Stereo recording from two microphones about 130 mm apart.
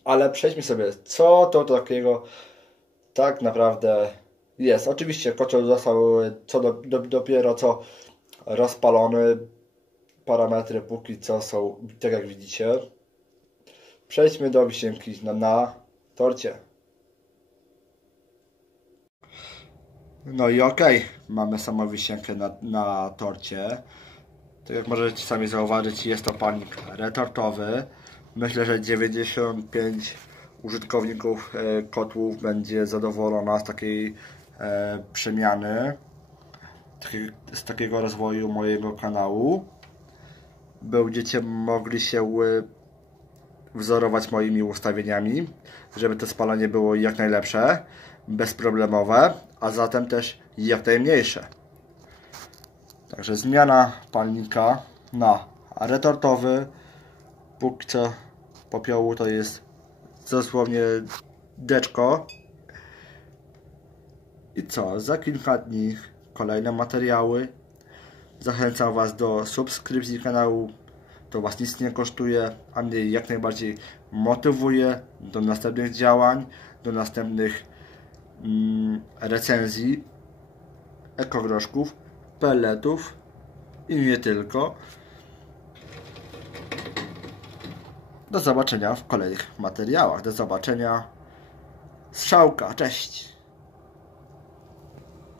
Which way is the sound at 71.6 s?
35° left (ahead or behind).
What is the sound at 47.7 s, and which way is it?
Speech, 25° left (ahead or behind).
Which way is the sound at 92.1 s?
45° left (ahead or behind).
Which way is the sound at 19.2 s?
30° left (ahead or behind).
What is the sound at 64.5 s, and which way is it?
Speech, 40° left (ahead or behind).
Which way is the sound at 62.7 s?
30° left (ahead or behind).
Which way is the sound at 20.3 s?
30° left (ahead or behind).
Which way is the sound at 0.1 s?
Centre (ahead or behind).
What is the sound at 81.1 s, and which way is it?
Speech, 30° left (ahead or behind).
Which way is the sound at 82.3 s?
50° left (ahead or behind).